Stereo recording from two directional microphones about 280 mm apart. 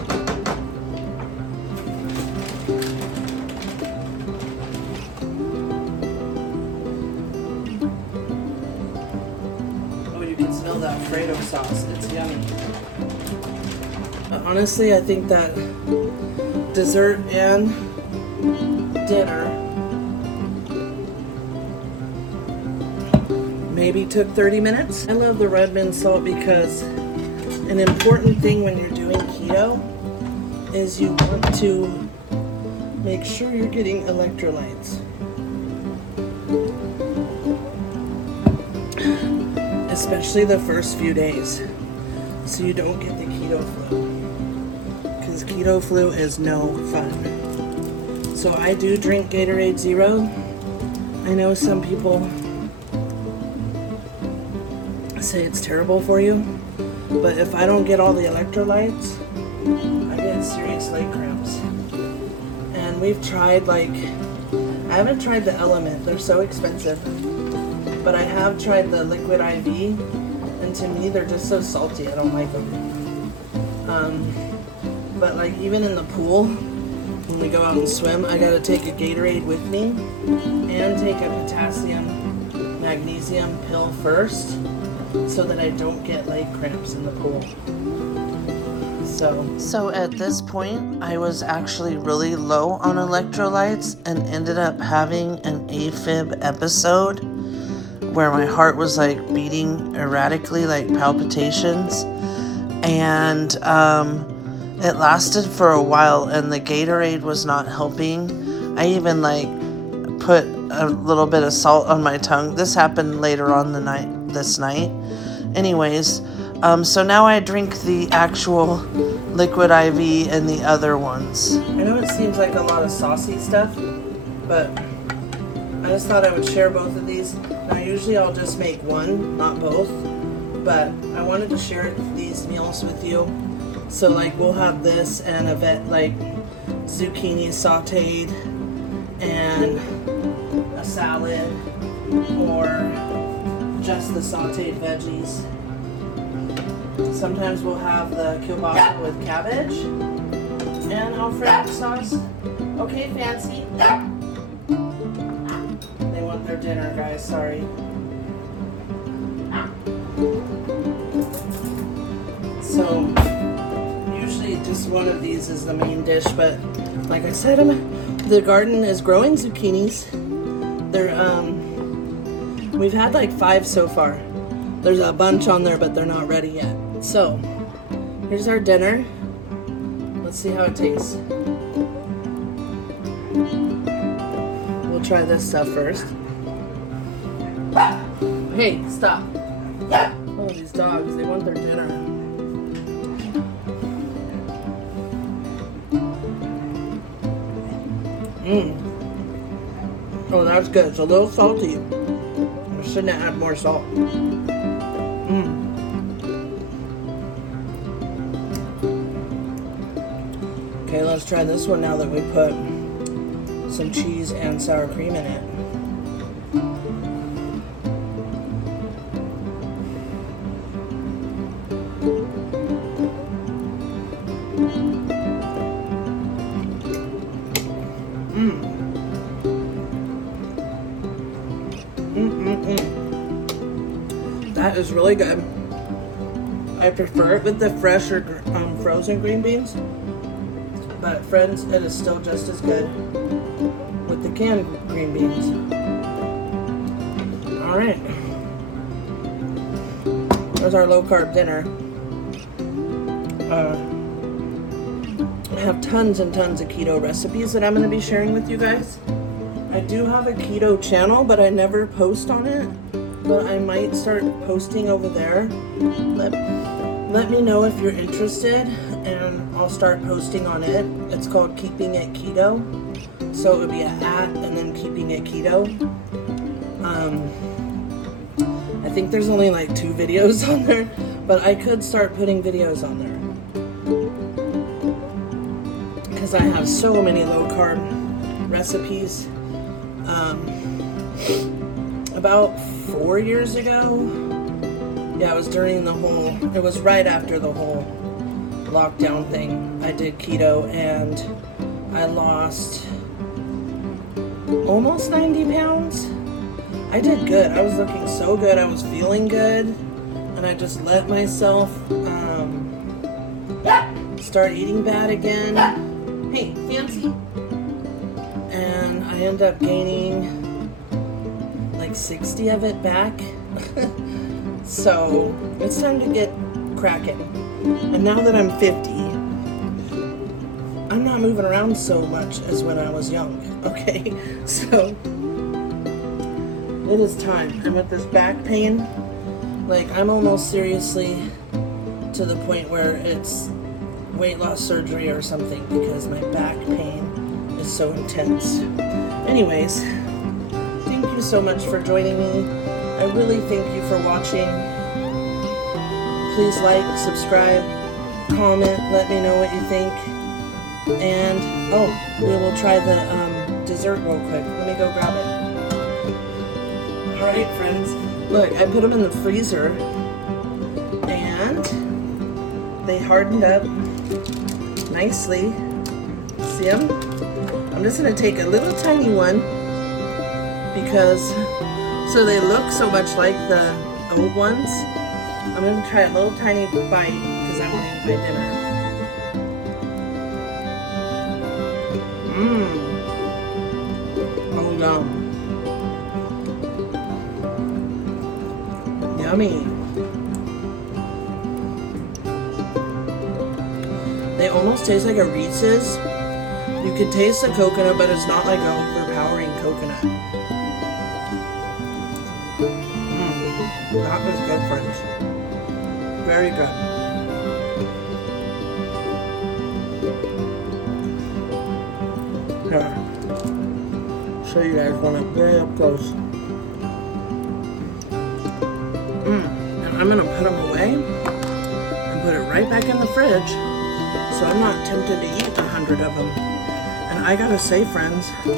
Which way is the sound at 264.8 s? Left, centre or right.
Right.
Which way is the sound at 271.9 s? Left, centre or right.
Right.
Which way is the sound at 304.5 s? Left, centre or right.
Centre.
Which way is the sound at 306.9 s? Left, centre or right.
Right.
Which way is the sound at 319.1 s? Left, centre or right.
Right.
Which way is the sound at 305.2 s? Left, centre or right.
Right.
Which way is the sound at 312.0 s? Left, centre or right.
Right.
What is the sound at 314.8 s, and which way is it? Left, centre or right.
Speech, right.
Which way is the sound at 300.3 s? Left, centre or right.
Right.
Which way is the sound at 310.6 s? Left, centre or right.
Right.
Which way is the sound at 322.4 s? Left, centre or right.
Right.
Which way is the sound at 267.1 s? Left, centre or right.
Right.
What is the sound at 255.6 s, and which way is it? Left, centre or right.
Speech, right.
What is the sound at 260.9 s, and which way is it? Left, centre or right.
Speech, right.